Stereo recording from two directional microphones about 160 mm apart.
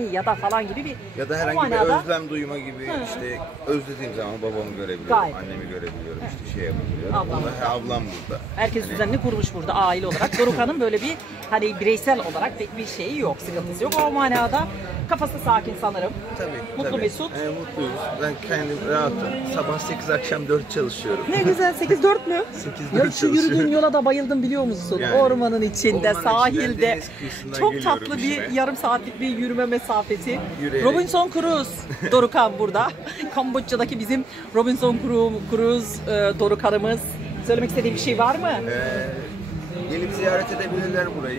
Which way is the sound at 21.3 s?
15° left (ahead or behind).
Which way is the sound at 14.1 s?
5° left (ahead or behind).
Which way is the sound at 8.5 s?
10° left (ahead or behind).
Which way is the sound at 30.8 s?
Centre (ahead or behind).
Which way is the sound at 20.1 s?
5° left (ahead or behind).